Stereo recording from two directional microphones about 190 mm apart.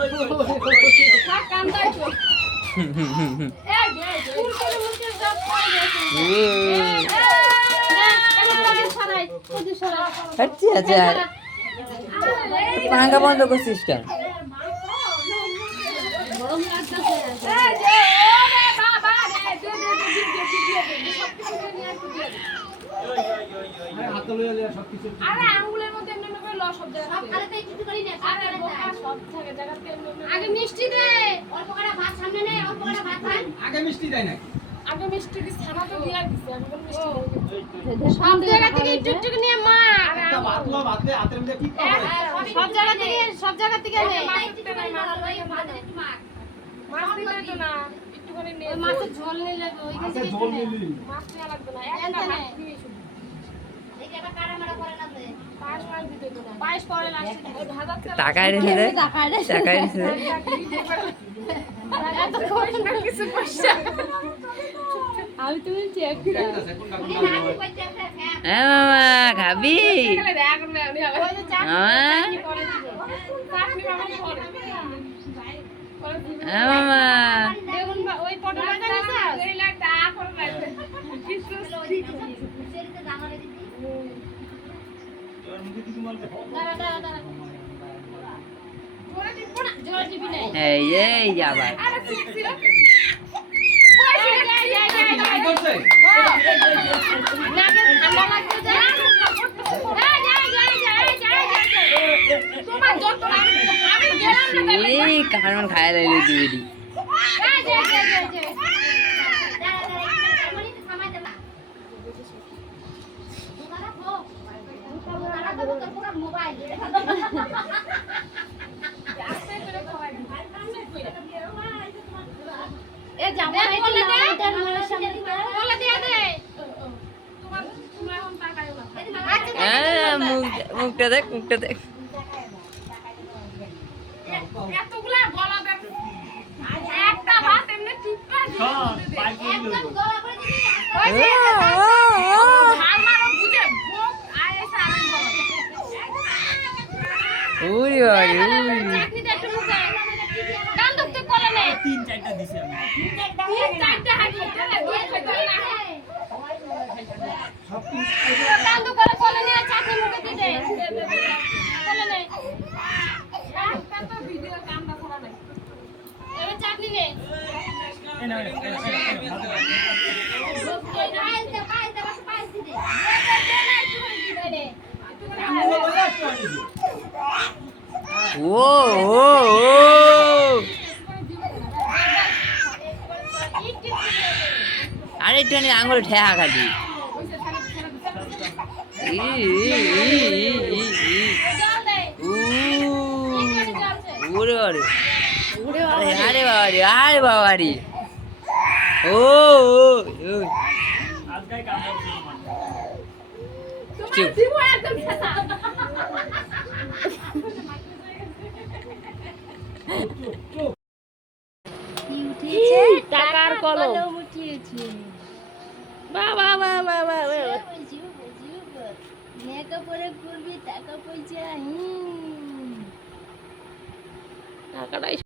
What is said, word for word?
পাঙ্গা বন্ধ করছিস কেন? আরে আঙ্গুলের মধ্যে এমনি করে ল সব জায়গা আরে তাই কিছু করি না আরে বোকা সব থাকে জায়গাতে আগে মিষ্টি দে অল্প করে ভাত সামনে নে অল্প করে ভাত খান আগে মিষ্টি দেয় না আগে মিষ্টি দি ছানা তো দিয়া দিছে আমি কোন মিষ্টি সব জায়গা থেকে একটু একটু নিয়ে মা একটা ভাত লো ভাতে হাতের মধ্যে কি করে সব জায়গা থেকে সব জায়গা থেকে নে মাছ দিতে নাই মাছ ওই ভাত একটু মাখ মাছ দিতে তো না একটু করে নে মাছের ঝোল নিলে ওইখান থেকে ঝোল নিলি মাছ নিয়া লাগবে না একটা ভাত দিয়ে শুধু টাকা রেখে দে টাকা রেখে দে আমি তুমি চেক খাবি এই এই যাবা কারণ খায় লাইলে দিবি এ যাবে বলে দে তোমার সামনে বলে দে দে তোমার তুমি এখন তাকায়ও না হ্যাঁ মুখ মুখটা দেখ মুখটা দেখ এতগুলা গলা দেখ একটা ভাত এমনি টিপটা একদম গলা করে দিবি ওই ঝাল মারো বুঝে ভোগ আইছে আরেক বড় ওরে বাড়ি চাটনিটা একটু মুখে গান ধরতে কোলে নে তিন চারটা দিছি আমি তিন চারটা হাত খেতে না দুই খেতে না গান তো করে কোলে নে চাটনি মুখে দি দে কোলে নে একটা তো ভিডিও কামটা করা নাই এবার চাটনি নে এ না এ না পাইতে পাইতে বাস পাইতে দে দে দে ও ও আরে একটু আঙুল ঠেয়া খালি উড়ে বাড়ি আরে বাবারি আরে বাবারি ও টাকার কলম উঠিয়েছে বাবা বাবা বাবা মেকআপ করে করবি টাকা পয়সা টাকাটাই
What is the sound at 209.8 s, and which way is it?
Music, 25° right (ahead or behind).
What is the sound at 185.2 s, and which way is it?
Speech, 25° left (ahead or behind).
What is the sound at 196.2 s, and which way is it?
Speech, 25° left (ahead or behind).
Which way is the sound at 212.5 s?
10° right (ahead or behind).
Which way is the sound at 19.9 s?
5° right (ahead or behind).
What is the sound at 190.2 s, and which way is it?
Baby cry, 30° left (ahead or behind).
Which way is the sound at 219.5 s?
10° right (ahead or behind).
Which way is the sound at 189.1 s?
25° left (ahead or behind).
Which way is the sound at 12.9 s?
10° left (ahead or behind).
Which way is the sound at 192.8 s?
30° left (ahead or behind).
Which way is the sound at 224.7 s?
10° right (ahead or behind).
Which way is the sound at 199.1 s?
35° left (ahead or behind).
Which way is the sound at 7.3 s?
15° left (ahead or behind).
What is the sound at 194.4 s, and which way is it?
Speech, 30° left (ahead or behind).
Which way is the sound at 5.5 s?
Centre (ahead or behind).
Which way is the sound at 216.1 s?
10° right (ahead or behind).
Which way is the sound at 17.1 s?
5° left (ahead or behind).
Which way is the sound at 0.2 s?
Centre (ahead or behind).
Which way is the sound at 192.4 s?
10° left (ahead or behind).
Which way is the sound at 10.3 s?
15° left (ahead or behind).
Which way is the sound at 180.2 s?
30° left (ahead or behind).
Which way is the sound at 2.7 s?
5° left (ahead or behind).